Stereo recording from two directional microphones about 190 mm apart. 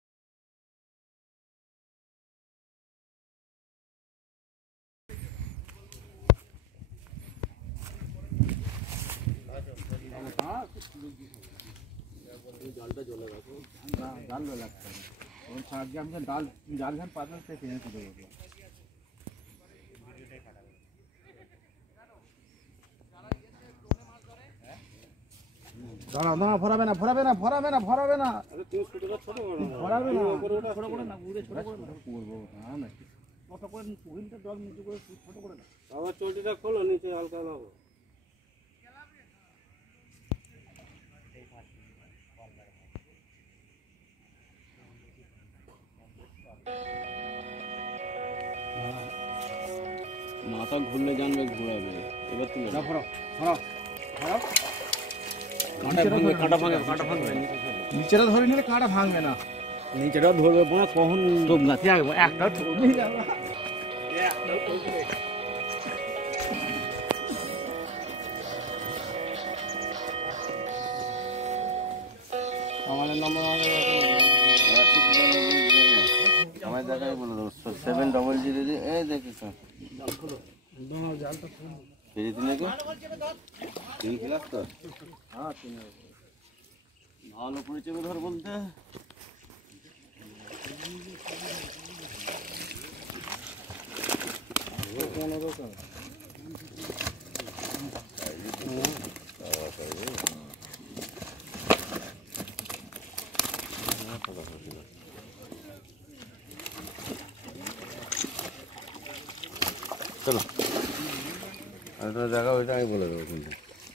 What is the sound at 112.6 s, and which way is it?
Speech, 40° left (ahead or behind).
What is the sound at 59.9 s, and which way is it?
Speech, 45° right (ahead or behind).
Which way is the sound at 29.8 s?
15° right (ahead or behind).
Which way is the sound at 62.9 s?
35° right (ahead or behind).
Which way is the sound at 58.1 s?
75° left (ahead or behind).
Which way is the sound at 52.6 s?
35° right (ahead or behind).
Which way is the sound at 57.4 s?
35° right (ahead or behind).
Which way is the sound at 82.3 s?
35° right (ahead or behind).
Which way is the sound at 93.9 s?
10° right (ahead or behind).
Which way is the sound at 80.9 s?
65° left (ahead or behind).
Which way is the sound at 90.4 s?
45° right (ahead or behind).